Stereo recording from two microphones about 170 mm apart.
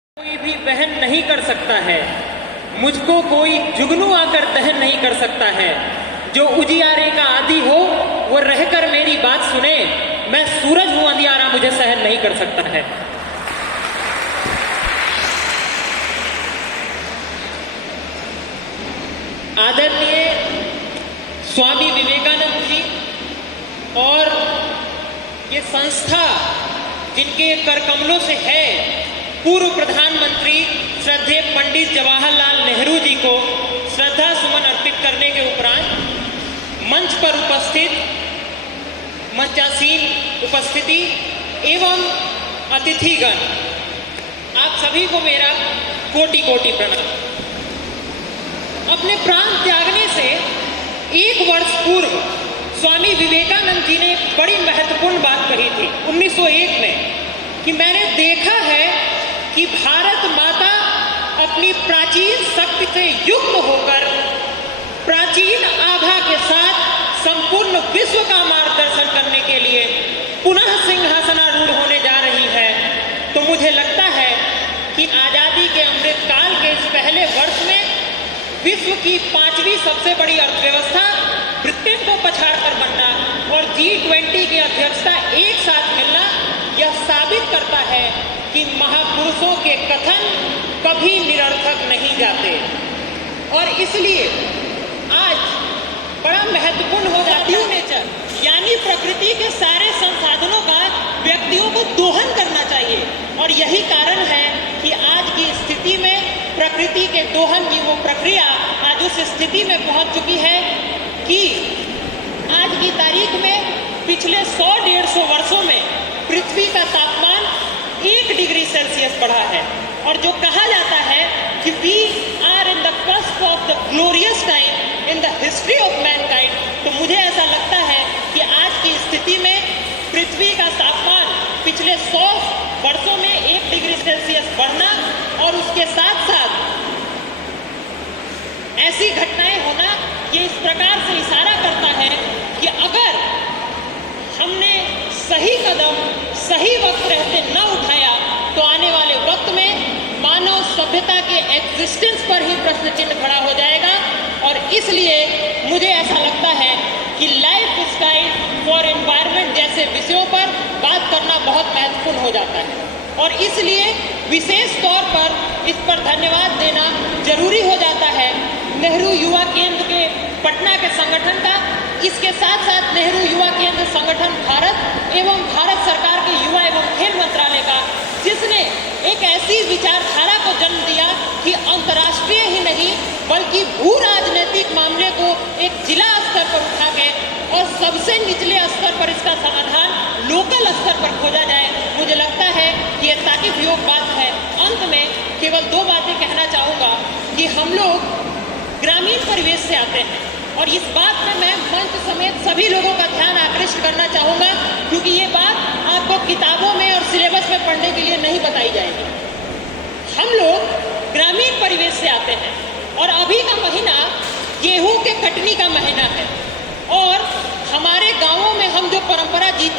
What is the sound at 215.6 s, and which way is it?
A woman's voice, 45° right (ahead or behind).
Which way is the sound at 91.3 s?
65° right (ahead or behind).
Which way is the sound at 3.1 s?
90° right.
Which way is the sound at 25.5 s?
70° right (ahead or behind).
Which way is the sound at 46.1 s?
65° right (ahead or behind).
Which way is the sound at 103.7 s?
40° right (ahead or behind).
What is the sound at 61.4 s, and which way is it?
A woman's voice, 65° right (ahead or behind).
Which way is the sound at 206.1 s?
45° right (ahead or behind).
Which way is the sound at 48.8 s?
65° right (ahead or behind).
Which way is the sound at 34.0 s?
65° right (ahead or behind).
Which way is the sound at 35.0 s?
70° right (ahead or behind).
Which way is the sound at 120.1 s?
50° right (ahead or behind).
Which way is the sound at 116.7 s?
50° right (ahead or behind).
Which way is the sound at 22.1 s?
70° right (ahead or behind).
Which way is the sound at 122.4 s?
45° right (ahead or behind).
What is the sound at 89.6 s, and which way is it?
Speech, 60° right (ahead or behind).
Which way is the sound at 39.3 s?
70° right (ahead or behind).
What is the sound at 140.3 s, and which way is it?
Speech, 45° right (ahead or behind).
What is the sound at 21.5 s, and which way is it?
A woman's voice, 70° right (ahead or behind).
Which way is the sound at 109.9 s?
50° right (ahead or behind).